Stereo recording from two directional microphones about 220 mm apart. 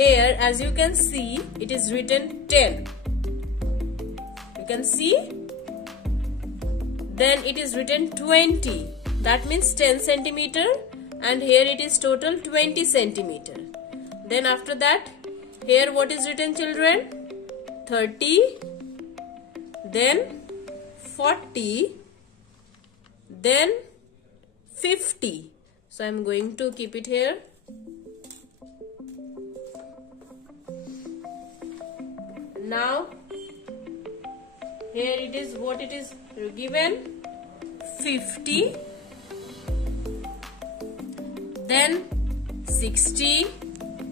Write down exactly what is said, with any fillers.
Here, as you can see, it is written ten. You can see? Then it is written twenty. That means ten centimeter. And here it is total twenty centimeter. Then after that, here what is written, children? thirty. Then forty. Then fifty. So I am going to keep it here. Now here it is what it is given, fifty. Then sixty.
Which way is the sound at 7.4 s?
55° left (ahead or behind).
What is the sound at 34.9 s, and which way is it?
Speech, 35° left (ahead or behind).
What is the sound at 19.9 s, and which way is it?
Speech, 50° left (ahead or behind).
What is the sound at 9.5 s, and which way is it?
A woman's voice, 60° left (ahead or behind).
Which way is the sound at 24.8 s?
55° left (ahead or behind).